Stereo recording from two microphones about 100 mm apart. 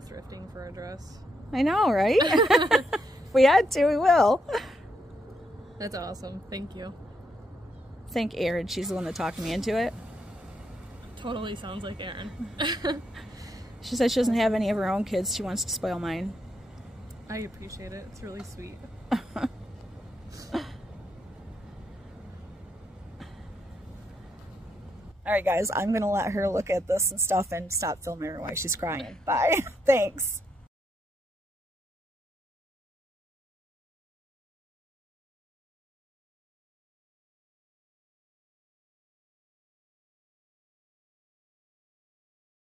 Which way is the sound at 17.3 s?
30° right (ahead or behind).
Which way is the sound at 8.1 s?
Centre (ahead or behind).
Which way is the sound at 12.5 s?
45° right (ahead or behind).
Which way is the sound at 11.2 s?
55° right (ahead or behind).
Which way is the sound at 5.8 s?
35° right (ahead or behind).